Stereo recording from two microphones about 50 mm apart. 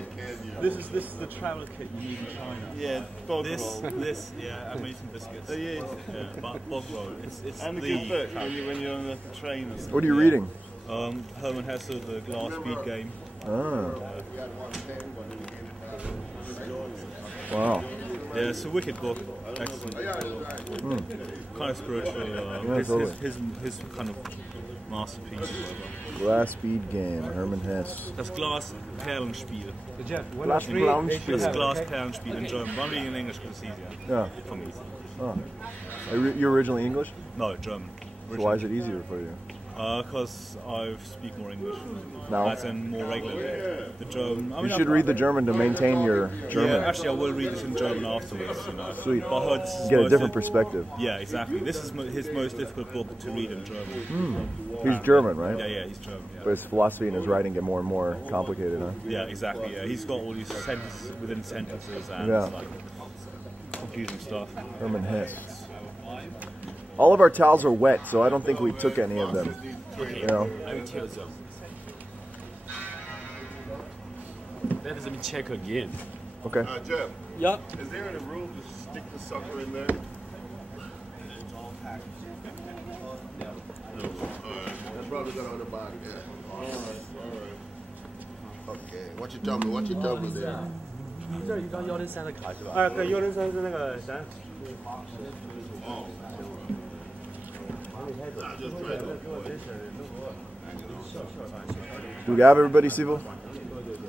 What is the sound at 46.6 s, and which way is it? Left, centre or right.
A man's voice, centre.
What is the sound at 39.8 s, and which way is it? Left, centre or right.
Speech, centre.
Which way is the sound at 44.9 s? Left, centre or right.
Left.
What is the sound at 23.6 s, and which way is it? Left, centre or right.
Speech, centre.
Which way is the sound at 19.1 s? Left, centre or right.
Left.